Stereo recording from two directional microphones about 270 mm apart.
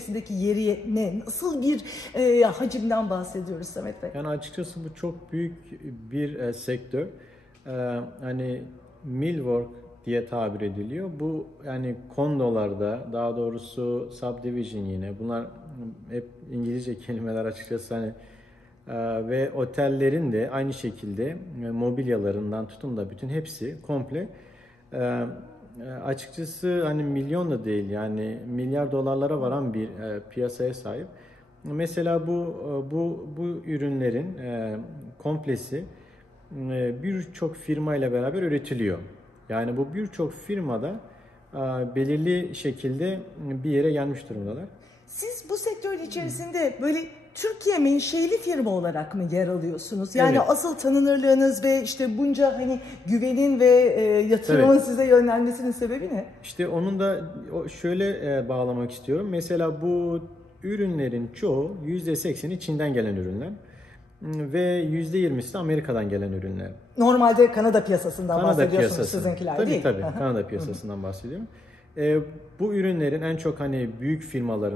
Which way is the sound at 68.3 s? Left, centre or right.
Centre.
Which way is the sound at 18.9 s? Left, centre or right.
Centre.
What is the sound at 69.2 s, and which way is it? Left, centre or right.
A woman's voice, centre.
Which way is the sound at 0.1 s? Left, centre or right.
Centre.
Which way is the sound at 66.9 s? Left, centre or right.
Centre.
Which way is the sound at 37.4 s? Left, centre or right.
Centre.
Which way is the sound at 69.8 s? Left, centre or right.
Centre.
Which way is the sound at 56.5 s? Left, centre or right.
Centre.